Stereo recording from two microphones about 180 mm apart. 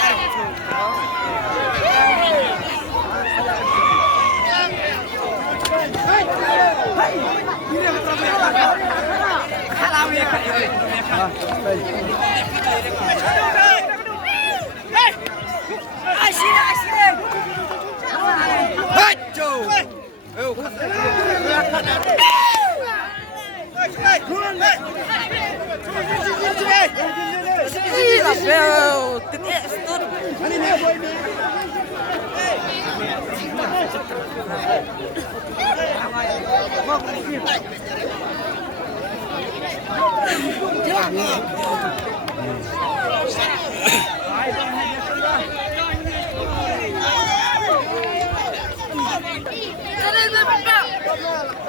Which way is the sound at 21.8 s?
40° right (ahead or behind).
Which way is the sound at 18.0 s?
25° left (ahead or behind).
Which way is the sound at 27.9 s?
15° right (ahead or behind).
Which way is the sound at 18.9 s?
20° right (ahead or behind).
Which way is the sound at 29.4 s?
10° right (ahead or behind).